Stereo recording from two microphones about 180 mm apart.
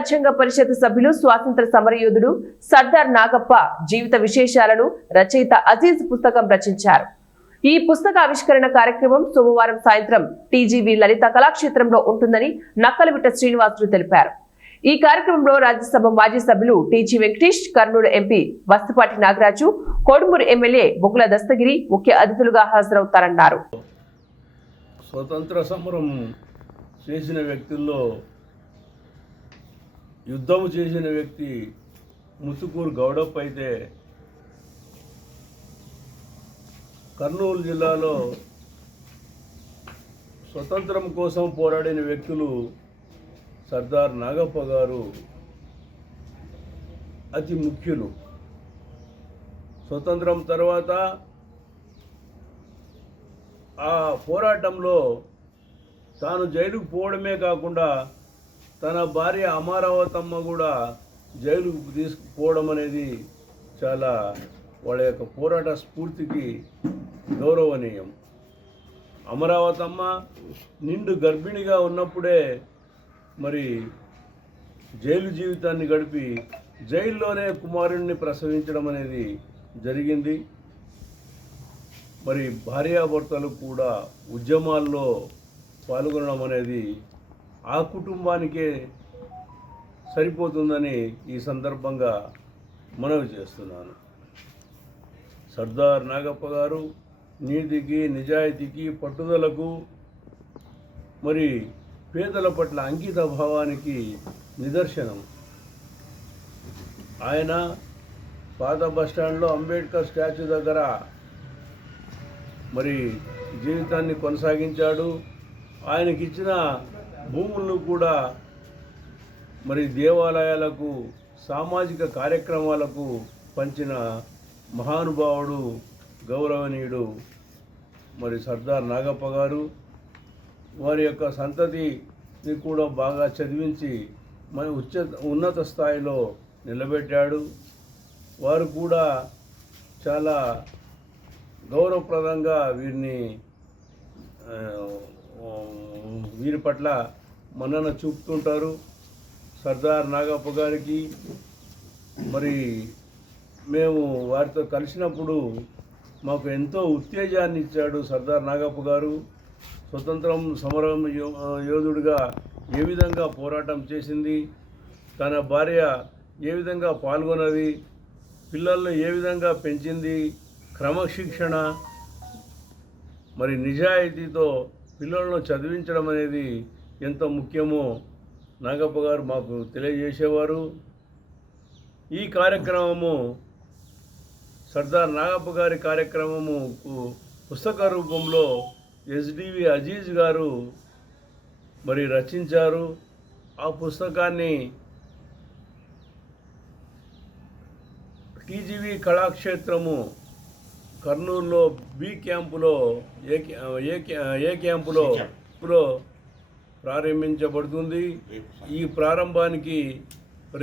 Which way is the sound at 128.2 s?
15° right (ahead or behind).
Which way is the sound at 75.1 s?
10° right (ahead or behind).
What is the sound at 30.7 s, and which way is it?
A man's voice, 10° right (ahead or behind).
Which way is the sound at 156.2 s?
10° right (ahead or behind).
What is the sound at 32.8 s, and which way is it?
A man's voice, 10° right (ahead or behind).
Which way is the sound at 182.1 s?
Centre (ahead or behind).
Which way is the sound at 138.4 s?
10° right (ahead or behind).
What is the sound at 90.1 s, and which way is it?
A man's voice, 10° right (ahead or behind).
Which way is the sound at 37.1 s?
10° right (ahead or behind).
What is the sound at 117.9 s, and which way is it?
A man's voice, 10° right (ahead or behind).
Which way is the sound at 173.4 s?
Centre (ahead or behind).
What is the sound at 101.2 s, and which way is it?
A man's voice, 10° right (ahead or behind).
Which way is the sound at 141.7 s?
10° right (ahead or behind).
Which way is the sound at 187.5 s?
Centre (ahead or behind).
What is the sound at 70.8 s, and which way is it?
A man's voice, 10° right (ahead or behind).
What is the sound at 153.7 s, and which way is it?
Speech, 10° right (ahead or behind).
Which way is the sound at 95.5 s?
10° right (ahead or behind).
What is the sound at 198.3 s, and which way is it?
Speech, 5° right (ahead or behind).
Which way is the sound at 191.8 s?
5° right (ahead or behind).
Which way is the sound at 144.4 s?
10° right (ahead or behind).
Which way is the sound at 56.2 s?
10° right (ahead or behind).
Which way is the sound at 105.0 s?
15° right (ahead or behind).